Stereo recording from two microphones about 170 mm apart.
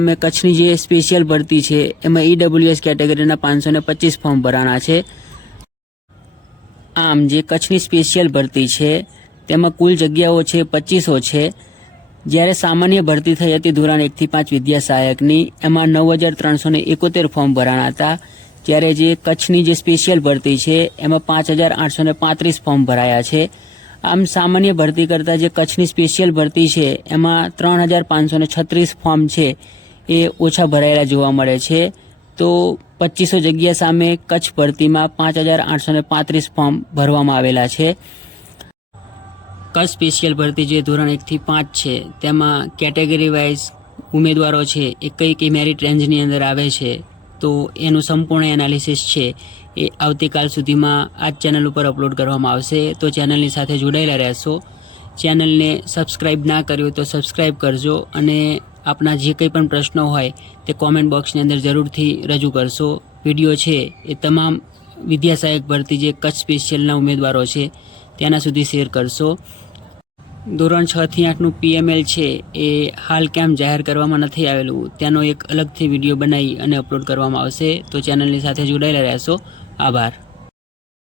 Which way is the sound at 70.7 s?
30° left (ahead or behind).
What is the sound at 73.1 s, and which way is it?
Speech, 30° left (ahead or behind).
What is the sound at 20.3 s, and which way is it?
Speech, 20° left (ahead or behind).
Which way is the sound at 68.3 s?
30° left (ahead or behind).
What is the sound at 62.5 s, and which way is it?
Speech, 55° left (ahead or behind).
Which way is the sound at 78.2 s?
30° left (ahead or behind).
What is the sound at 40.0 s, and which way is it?
Speech, 10° right (ahead or behind).